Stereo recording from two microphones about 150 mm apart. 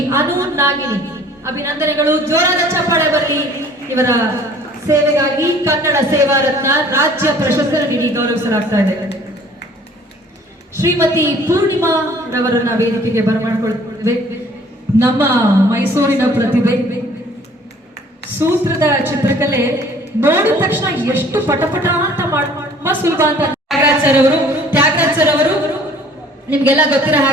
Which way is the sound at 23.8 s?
15° right (ahead or behind).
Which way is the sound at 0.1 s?
20° right (ahead or behind).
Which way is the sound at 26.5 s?
10° right (ahead or behind).